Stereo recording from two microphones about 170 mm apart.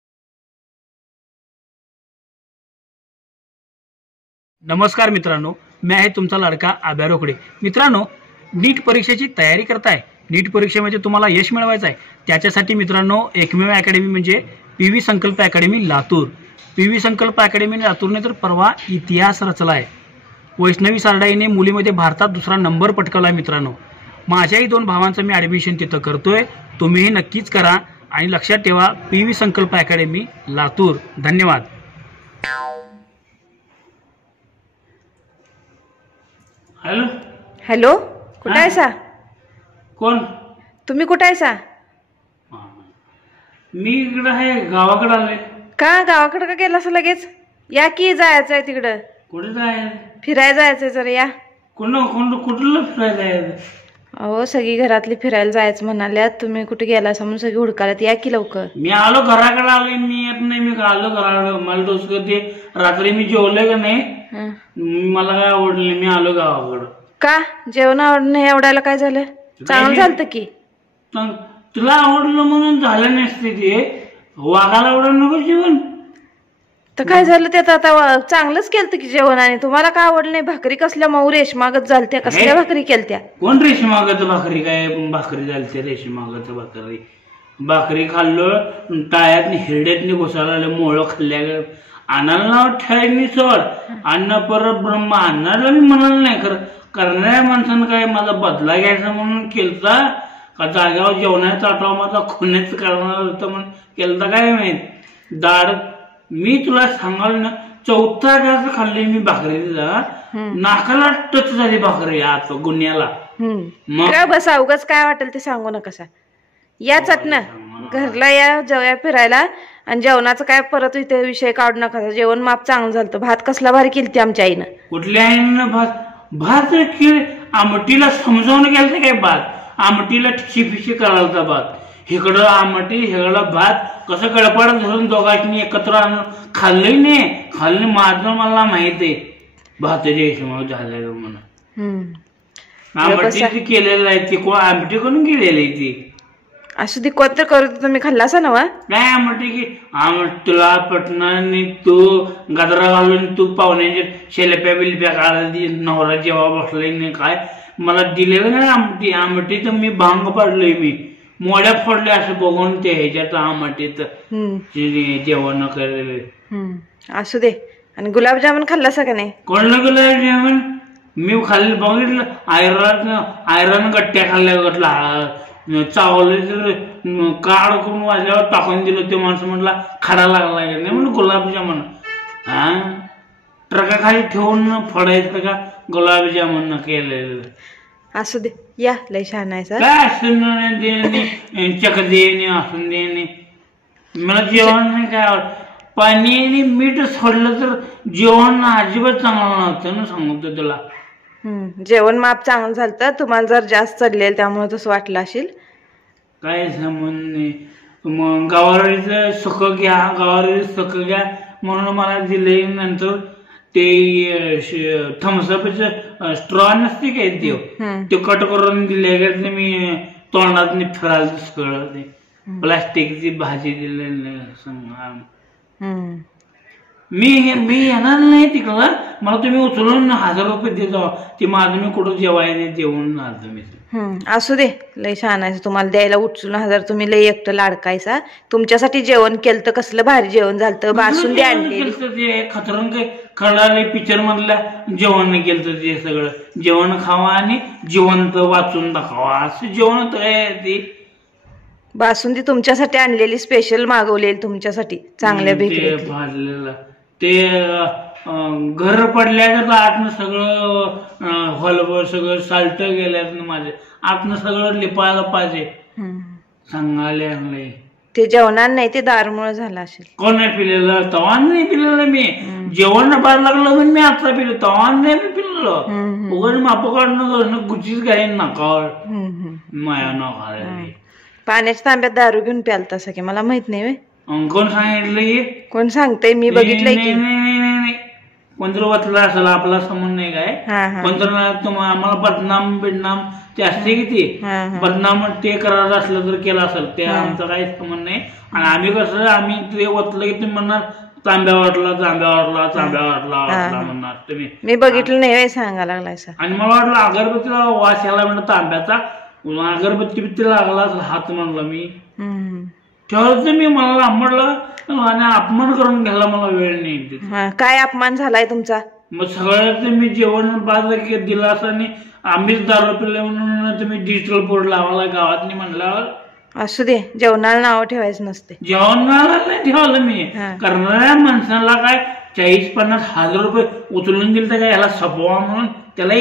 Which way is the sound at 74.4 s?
Centre (ahead or behind).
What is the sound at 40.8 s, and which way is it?
A woman's voice, 5° right (ahead or behind).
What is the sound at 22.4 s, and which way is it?
A man's voice, 20° right (ahead or behind).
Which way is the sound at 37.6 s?
5° right (ahead or behind).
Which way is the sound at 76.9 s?
5° right (ahead or behind).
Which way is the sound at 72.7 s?
35° right (ahead or behind).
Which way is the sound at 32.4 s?
Centre (ahead or behind).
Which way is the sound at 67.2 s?
5° right (ahead or behind).